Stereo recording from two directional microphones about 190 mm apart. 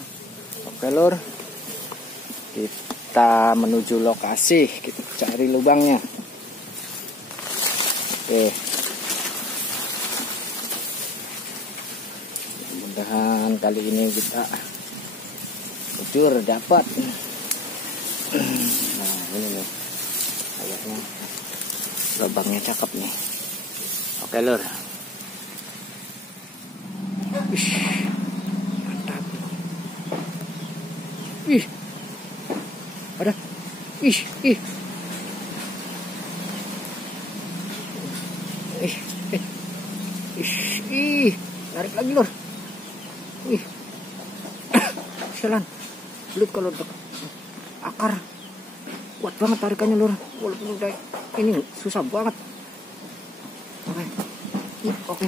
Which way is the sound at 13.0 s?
55° left (ahead or behind).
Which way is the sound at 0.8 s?
10° left (ahead or behind).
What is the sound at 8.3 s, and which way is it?
Speech, 40° left (ahead or behind).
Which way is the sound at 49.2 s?
Centre (ahead or behind).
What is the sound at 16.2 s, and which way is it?
Speech, 50° left (ahead or behind).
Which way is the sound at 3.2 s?
10° left (ahead or behind).